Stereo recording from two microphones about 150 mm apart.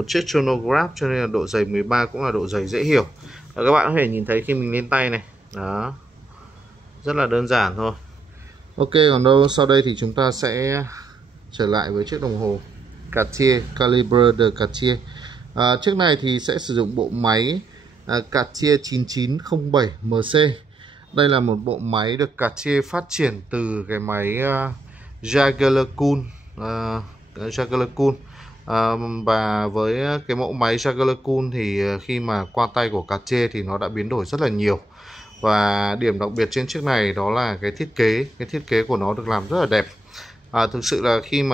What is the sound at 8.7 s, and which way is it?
Speech, 35° right (ahead or behind).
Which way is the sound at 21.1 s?
35° right (ahead or behind).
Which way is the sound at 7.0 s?
5° right (ahead or behind).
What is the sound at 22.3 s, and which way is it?
Speech, 10° right (ahead or behind).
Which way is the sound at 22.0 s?
30° right (ahead or behind).